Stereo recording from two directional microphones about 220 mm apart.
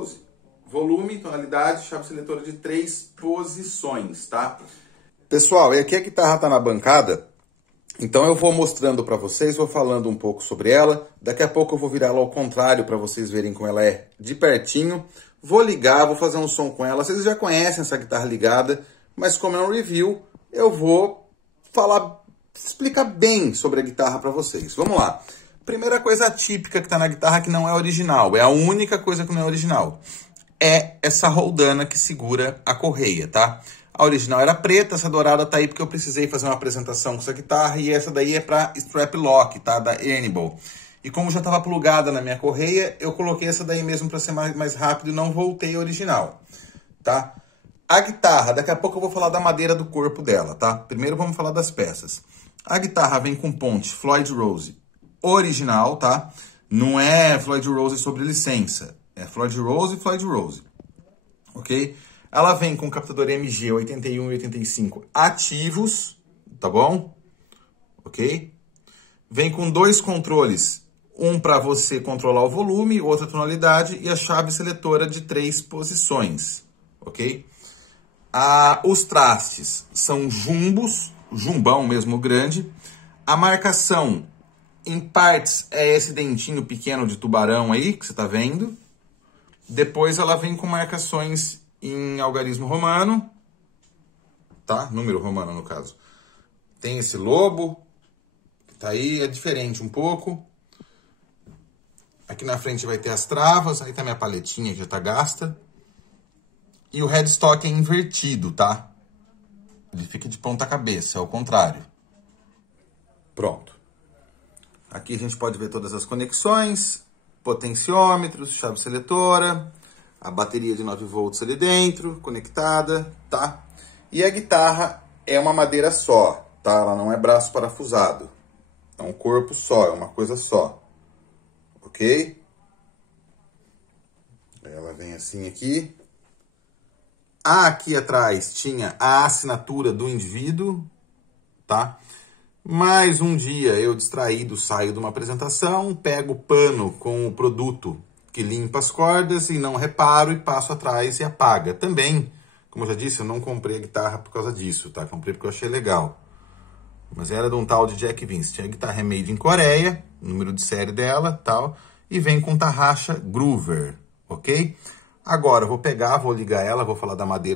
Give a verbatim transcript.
Volume, tonalidade, chave seletora de três posições, tá? Pessoal, e aqui a guitarra tá na bancada, então eu vou mostrando para vocês, vou falando um pouco sobre ela. Daqui a pouco eu vou virar ela ao contrário para vocês verem como ela é de pertinho. Vou ligar, vou fazer um som com ela. Vocês já conhecem essa guitarra ligada, mas como é um review, eu vou falar, explicar bem sobre a guitarra para vocês. Vamos lá. Primeira coisa típica que tá na guitarra que não é original, é a única coisa que não é original, é essa roldana que segura a correia, tá? A original era preta, essa dourada tá aí porque eu precisei fazer uma apresentação com essa guitarra, e essa daí é para strap lock, tá? Da Hannibal. E como já estava plugada na minha correia, eu coloquei essa daí mesmo para ser mais, mais rápido e não voltei a original, tá? A guitarra, daqui a pouco eu vou falar da madeira do corpo dela, tá? Primeiro vamos falar das peças. A guitarra vem com ponte Floyd Rose original, tá? Não é Floyd Rose sobre licença, é Floyd Rose e Floyd Rose, ok? Ela vem com captador M G oitenta e um e oitenta e cinco ativos, tá bom? Ok? Vem com dois controles, um para você controlar o volume, outra tonalidade, e a chave seletora de três posições, ok? Ah, os trastes são jumbos, jumbão mesmo grande. A marcação em partes é esse dentinho pequeno de tubarão aí, que você tá vendo. Depois ela vem com marcações em algarismo romano, tá? Número romano, no caso. Tem esse lobo, que tá aí, é diferente um pouco. Aqui na frente vai ter as travas, aí tá minha paletinha que já tá gasta. E o headstock é invertido, tá? Ele fica de ponta cabeça, é o contrário. Pronto. Aqui a gente pode ver todas as conexões, potenciômetros, chave seletora, a bateria de nove volts ali dentro, conectada, tá? E a guitarra é uma madeira só, tá? Ela não é braço parafusado. É um corpo só, é uma coisa só. Ok? Ela vem assim aqui. Aqui atrás tinha a assinatura do indivíduo, tá? Mas um dia eu distraído saio de uma apresentação, pego o pano com o produto que limpa as cordas e não reparo e passo atrás e apaga. Também, como eu já disse, eu não comprei a guitarra por causa disso, tá? Comprei porque eu achei legal. Mas era de um tal de Jack Vince. A guitarra é made in Coreia, número de série dela, tal, e vem com tarraxa Groover, ok? Agora eu vou pegar, vou ligar ela, vou falar da madeira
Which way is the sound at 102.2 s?
25° right (ahead or behind).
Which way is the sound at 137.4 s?
15° right (ahead or behind).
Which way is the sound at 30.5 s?
10° right (ahead or behind).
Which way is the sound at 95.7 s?
15° right (ahead or behind).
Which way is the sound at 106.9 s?
20° right (ahead or behind).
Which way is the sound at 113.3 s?
10° right (ahead or behind).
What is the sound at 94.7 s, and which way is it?
A man's voice, 15° right (ahead or behind).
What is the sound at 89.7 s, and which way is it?
A man's voice, 10° right (ahead or behind).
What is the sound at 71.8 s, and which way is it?
A man's voice, 10° right (ahead or behind).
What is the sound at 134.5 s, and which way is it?
Speech, 15° right (ahead or behind).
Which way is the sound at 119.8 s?
15° right (ahead or behind).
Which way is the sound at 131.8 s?
10° right (ahead or behind).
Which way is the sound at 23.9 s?
15° right (ahead or behind).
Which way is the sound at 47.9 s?
15° right (ahead or behind).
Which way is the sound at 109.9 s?
20° right (ahead or behind).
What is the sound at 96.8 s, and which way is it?
Speech, 20° right (ahead or behind).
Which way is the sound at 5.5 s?
10° right (ahead or behind).